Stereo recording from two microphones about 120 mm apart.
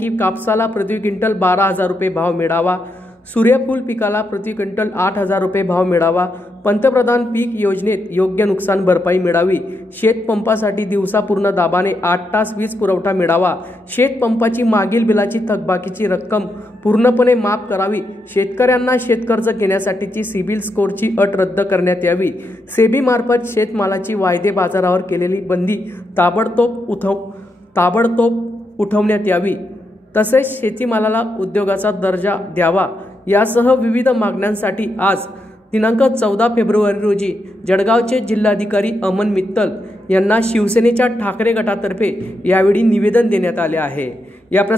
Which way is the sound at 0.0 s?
15° left (ahead or behind).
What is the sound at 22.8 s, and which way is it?
A woman's voice, 20° left (ahead or behind).